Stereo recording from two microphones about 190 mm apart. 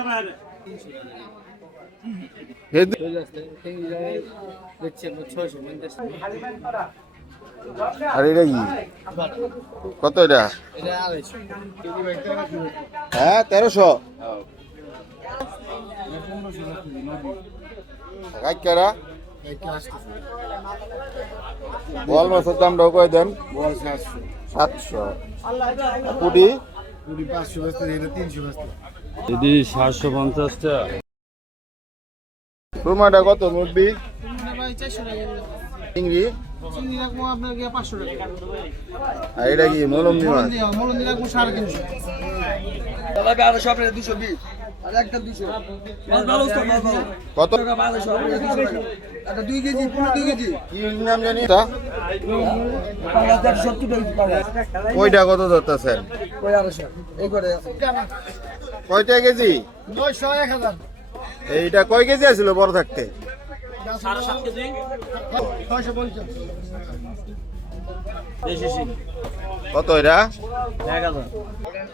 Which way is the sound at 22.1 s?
15° right (ahead or behind).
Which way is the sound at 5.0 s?
55° right (ahead or behind).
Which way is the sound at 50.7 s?
15° right (ahead or behind).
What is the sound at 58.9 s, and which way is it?
A man's voice, 20° right (ahead or behind).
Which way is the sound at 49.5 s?
65° right (ahead or behind).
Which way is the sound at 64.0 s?
Centre (ahead or behind).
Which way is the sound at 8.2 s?
15° right (ahead or behind).